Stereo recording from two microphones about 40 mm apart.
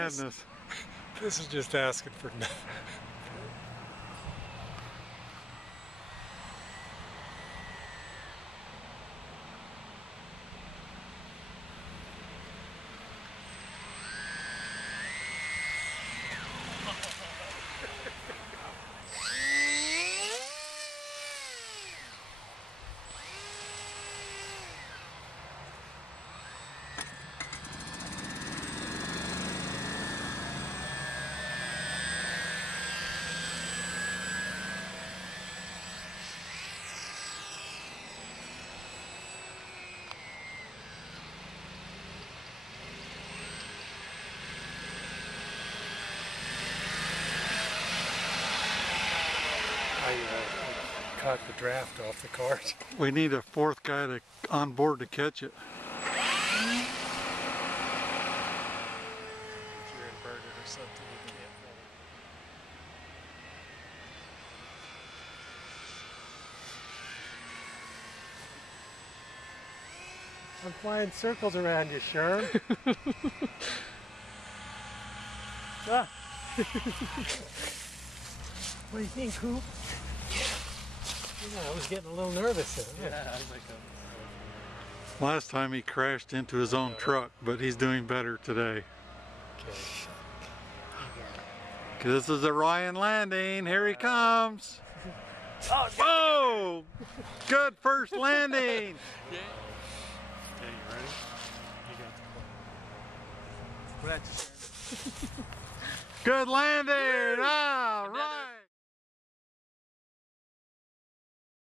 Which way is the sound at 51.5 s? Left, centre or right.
Centre.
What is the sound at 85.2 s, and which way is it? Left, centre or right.
Speech, centre.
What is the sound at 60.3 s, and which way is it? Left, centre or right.
Vehicle, centre.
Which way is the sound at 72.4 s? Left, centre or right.
Left.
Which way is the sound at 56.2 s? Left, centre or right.
Centre.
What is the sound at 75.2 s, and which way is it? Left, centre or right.
Vehicle, centre.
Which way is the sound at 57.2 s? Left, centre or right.
Left.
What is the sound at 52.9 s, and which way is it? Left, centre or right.
Speech, left.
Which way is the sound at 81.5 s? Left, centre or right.
Centre.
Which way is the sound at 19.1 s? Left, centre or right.
Centre.